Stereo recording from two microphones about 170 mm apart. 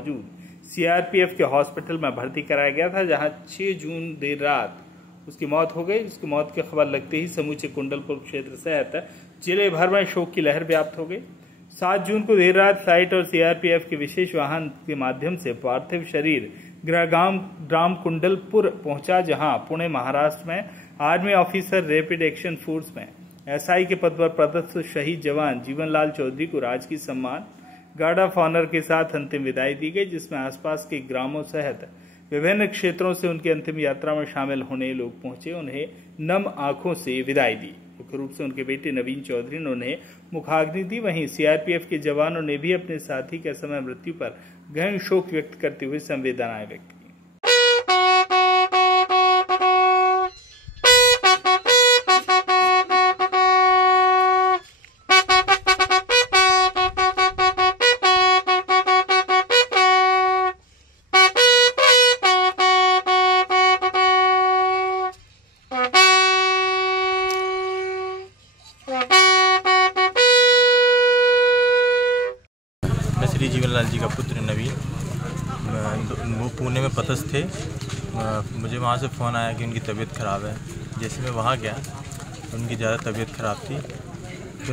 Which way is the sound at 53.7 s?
25° left (ahead or behind).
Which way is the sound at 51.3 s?
25° left (ahead or behind).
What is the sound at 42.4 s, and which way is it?
A man's voice, 5° left (ahead or behind).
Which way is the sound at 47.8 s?
25° left (ahead or behind).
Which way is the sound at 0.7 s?
10° left (ahead or behind).